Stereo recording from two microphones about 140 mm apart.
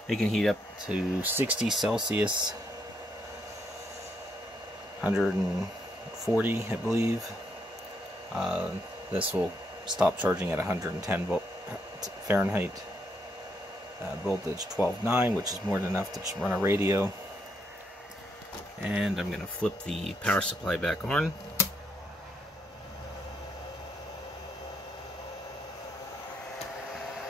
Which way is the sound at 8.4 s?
5° right (ahead or behind).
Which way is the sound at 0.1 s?
Centre (ahead or behind).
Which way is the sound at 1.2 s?
15° right (ahead or behind).